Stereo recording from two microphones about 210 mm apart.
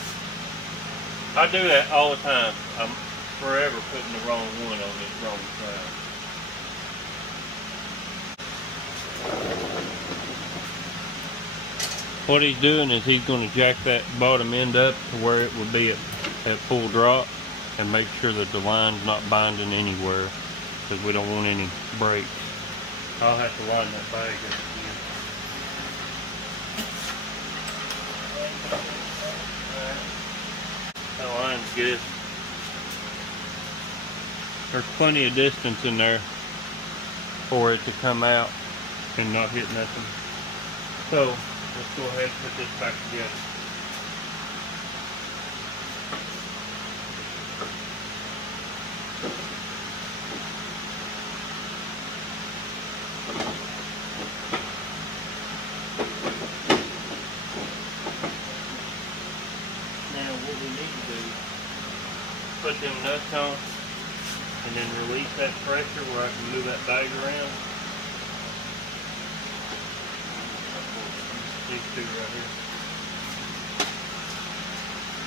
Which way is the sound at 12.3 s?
35° left (ahead or behind).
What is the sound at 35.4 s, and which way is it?
Speech, 30° left (ahead or behind).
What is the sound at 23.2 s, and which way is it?
Speech, 55° left (ahead or behind).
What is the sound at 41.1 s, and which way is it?
Speech, 45° left (ahead or behind).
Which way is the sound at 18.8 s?
25° left (ahead or behind).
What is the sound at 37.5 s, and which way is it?
Speech, 20° left (ahead or behind).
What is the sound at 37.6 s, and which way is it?
Speech, 20° left (ahead or behind).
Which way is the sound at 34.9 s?
50° left (ahead or behind).